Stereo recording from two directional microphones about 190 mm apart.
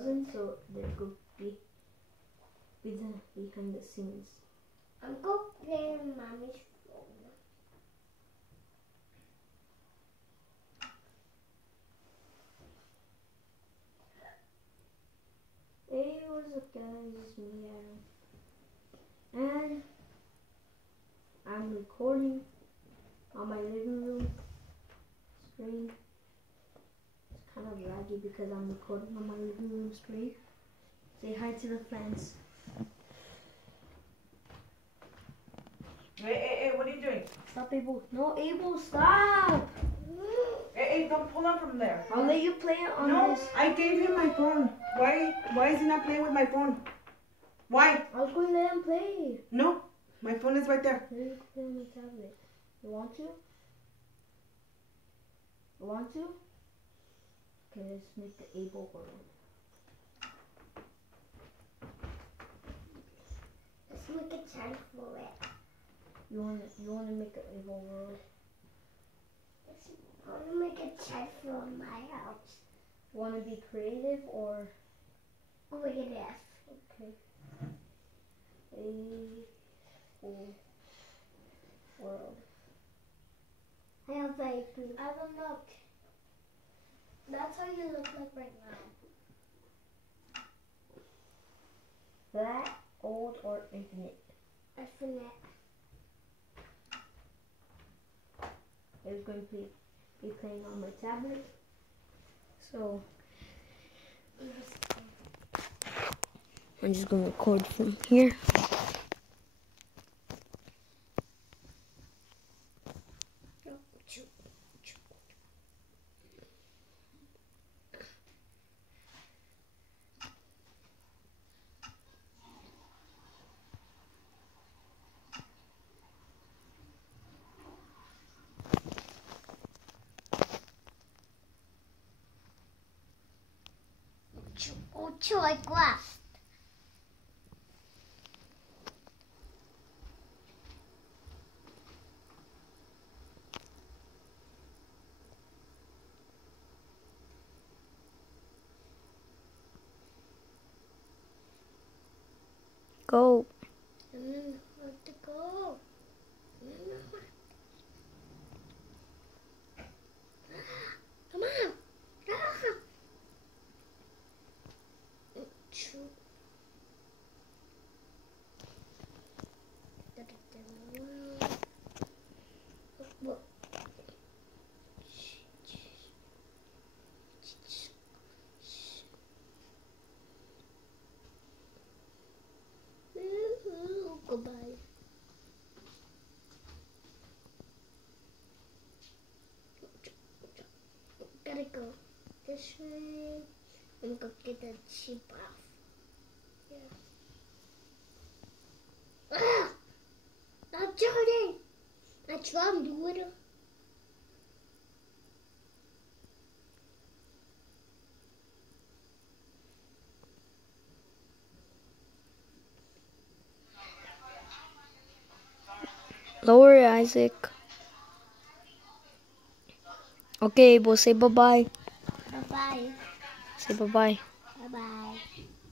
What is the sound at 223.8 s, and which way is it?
Speech, 5° right (ahead or behind).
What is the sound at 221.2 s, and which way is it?
Speech, 20° right (ahead or behind).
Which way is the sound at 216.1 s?
5° right (ahead or behind).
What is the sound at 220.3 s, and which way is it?
Speech, centre (ahead or behind).